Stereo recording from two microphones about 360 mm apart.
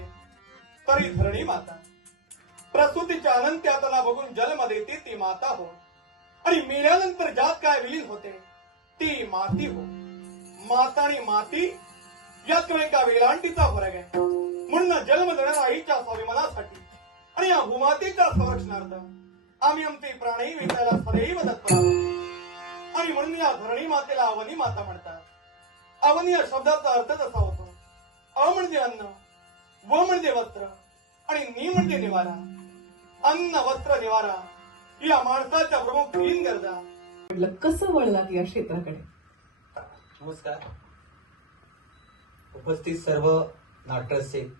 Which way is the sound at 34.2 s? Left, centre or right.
Centre.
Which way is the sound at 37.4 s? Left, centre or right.
Right.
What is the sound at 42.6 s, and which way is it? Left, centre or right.
A woman's voice, right.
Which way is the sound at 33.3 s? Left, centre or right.
Centre.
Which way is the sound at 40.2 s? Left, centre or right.
Right.